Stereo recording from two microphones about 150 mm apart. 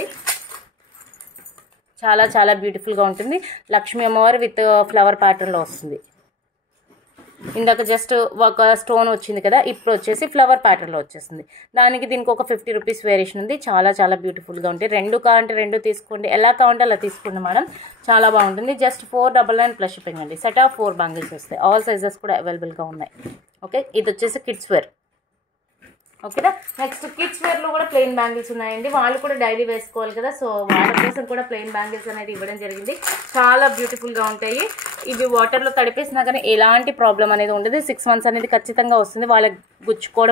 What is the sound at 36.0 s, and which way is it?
A woman's voice, 45° right (ahead or behind).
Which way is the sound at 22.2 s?
45° right (ahead or behind).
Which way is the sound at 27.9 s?
15° right (ahead or behind).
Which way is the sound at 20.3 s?
45° right (ahead or behind).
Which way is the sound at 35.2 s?
25° right (ahead or behind).